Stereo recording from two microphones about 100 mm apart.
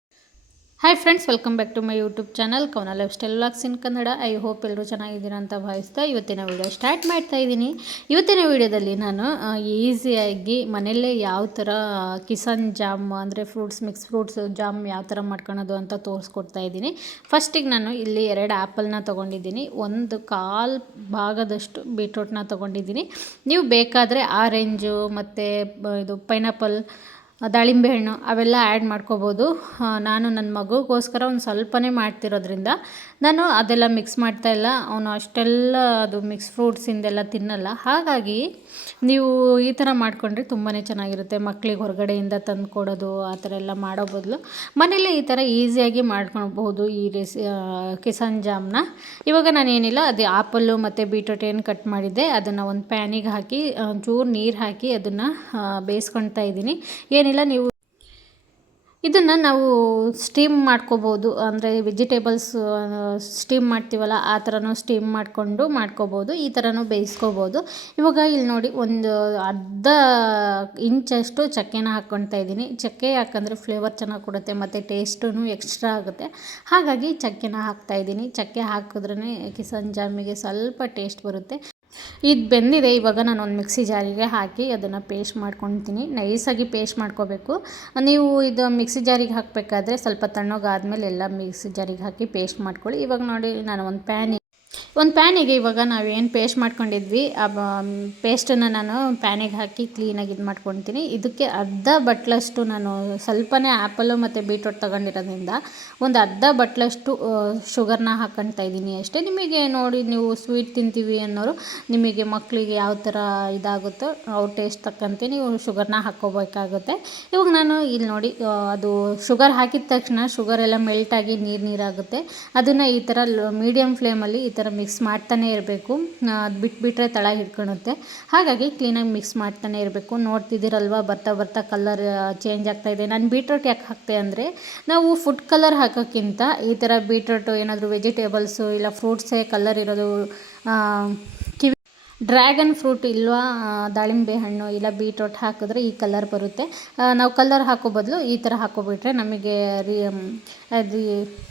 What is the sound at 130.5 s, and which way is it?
A woman's voice, 40° right (ahead or behind).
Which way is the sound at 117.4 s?
30° right (ahead or behind).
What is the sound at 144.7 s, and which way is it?
A woman's voice, 40° right (ahead or behind).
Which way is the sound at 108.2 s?
35° right (ahead or behind).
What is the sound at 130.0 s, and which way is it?
Speech, 25° right (ahead or behind).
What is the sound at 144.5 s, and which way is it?
Speech, 25° right (ahead or behind).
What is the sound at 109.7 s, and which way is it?
Speech, 30° right (ahead or behind).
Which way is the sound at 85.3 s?
20° right (ahead or behind).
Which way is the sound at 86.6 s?
35° right (ahead or behind).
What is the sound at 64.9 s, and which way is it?
A woman's voice, 30° right (ahead or behind).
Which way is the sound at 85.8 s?
35° right (ahead or behind).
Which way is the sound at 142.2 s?
50° right (ahead or behind).